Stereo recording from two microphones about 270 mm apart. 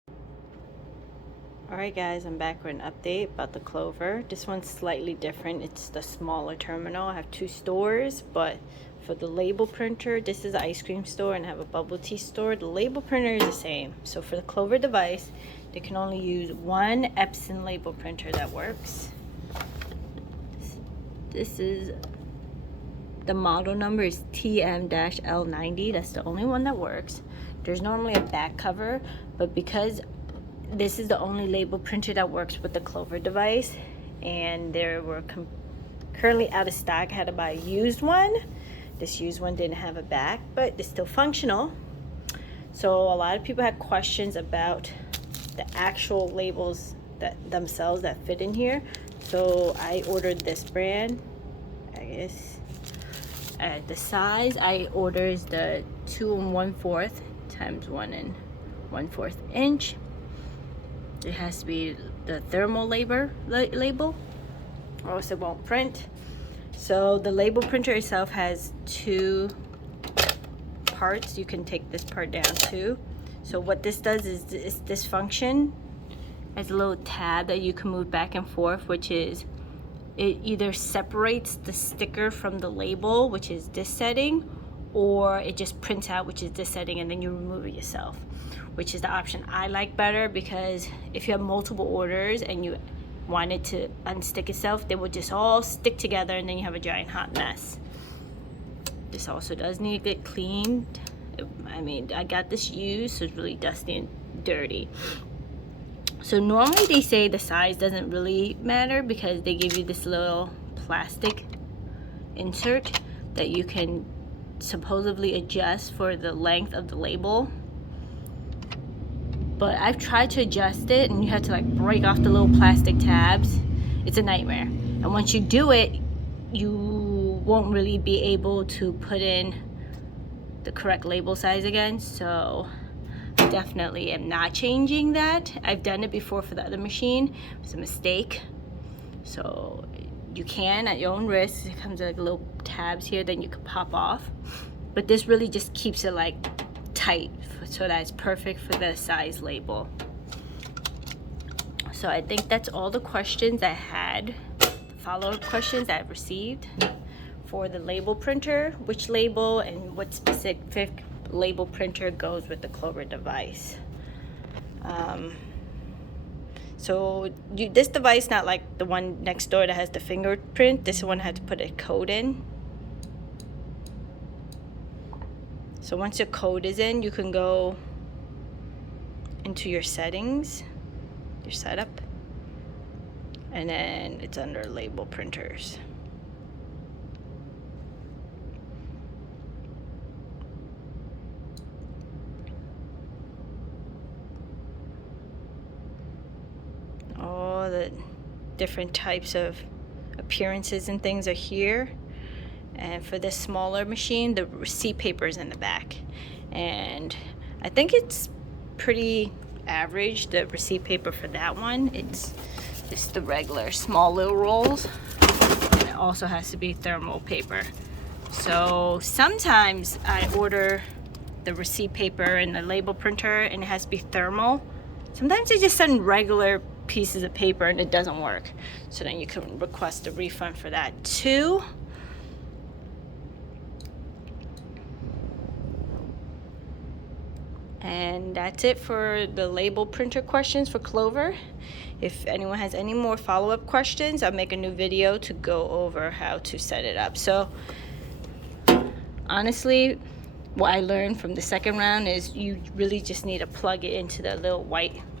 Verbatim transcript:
Alright guys, I'm back with an update about the Clover. This one's slightly different. It's the smaller terminal. I have two stores, but for the label printer, this is an ice cream store and I have a bubble tea store. The label printer is the same. So for the Clover device, they can only use one Epson label printer that works. This is, the model number is T M L ninety. That's the only one that works. There's normally a back cover, but because this is the only label printer that works with the Clover device, and they were currently out of stock. I had to buy a used one. This used one didn't have a back, but it's still functional. So a lot of people had questions about the actual labels that themselves that fit in here. So I ordered this brand, I guess. Uh, the size I ordered is the two and one fourth times one and one fourth inch. It has to be the thermal label, label or else it won't print. So the label printer itself has two parts. You can take this part down too. So what this does is, is this function has a little tab that you can move back and forth, which is it either separates the sticker from the label, which is this setting, or it just prints out, which is this setting, and then you remove it yourself, which is the option I like better, because if you have multiple orders and you want it to unstick itself, they will just all stick together and then you have a giant hot mess. This also does need to get cleaned. I mean, I got this used, so it's really dusty and dirty. So normally they say the size doesn't really matter because they give you this little plastic insert that you can supposedly adjust for the length of the label. But I've tried to adjust it and you have to like break off the little plastic tabs. It's a nightmare. And once you do it, you won't really be able to put in the correct label size again. So I definitely am not changing that. I've done it before for the other machine. It was a mistake. So you can at your own risk. It comes with like little tabs here that you can pop off. But this really just keeps it like tight so that it's perfect for the size label. So I think that's all the questions I had, follow-up questions I've received for the label printer, which label and what specific label printer goes with the Clover device. Um, so you, this device, not like the one next door that has the fingerprint. This one had to put a code in. So once your code is in, you can go into your settings, your setup, and then it's under label printers. All the different types of appearances and things are here. And for this smaller machine, the receipt paper is in the back. And I think it's pretty average, the receipt paper for that one. It's just the regular small little rolls. And it also has to be thermal paper. So sometimes I order the receipt paper and the label printer and it has to be thermal. Sometimes they just send regular pieces of paper and it doesn't work. So then you can request a refund for that too. And that's it for the label printer questions for Clover. If anyone has any more follow-up questions, I'll make a new video to go over how to set it up. So honestly, what I learned from the second round is you really just need to plug it into the little white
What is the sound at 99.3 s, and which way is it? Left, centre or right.
Speech, centre.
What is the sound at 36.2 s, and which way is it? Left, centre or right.
Speech, left.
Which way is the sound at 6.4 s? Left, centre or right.
Centre.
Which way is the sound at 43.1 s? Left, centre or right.
Left.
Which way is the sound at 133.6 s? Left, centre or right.
Centre.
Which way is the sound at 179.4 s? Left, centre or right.
Centre.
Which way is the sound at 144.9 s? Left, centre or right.
Left.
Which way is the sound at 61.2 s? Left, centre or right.
Centre.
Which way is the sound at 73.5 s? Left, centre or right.
Left.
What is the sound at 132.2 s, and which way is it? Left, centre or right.
Speech, left.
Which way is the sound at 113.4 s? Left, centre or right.
Left.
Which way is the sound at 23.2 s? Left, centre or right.
Left.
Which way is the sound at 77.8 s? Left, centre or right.
Centre.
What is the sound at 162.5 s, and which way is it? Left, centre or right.
Speech, centre.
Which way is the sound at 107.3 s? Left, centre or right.
Left.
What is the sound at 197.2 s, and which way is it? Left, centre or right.
Vehicle, centre.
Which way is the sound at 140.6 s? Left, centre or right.
Left.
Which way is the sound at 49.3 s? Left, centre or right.
Left.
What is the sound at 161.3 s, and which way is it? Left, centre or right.
Speech, left.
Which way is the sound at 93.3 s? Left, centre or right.
Centre.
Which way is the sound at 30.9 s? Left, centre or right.
Left.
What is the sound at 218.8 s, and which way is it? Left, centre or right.
Speech, centre.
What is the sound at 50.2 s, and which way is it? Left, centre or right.
A woman's voice, centre.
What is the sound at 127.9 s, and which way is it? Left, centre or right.
Speech, left.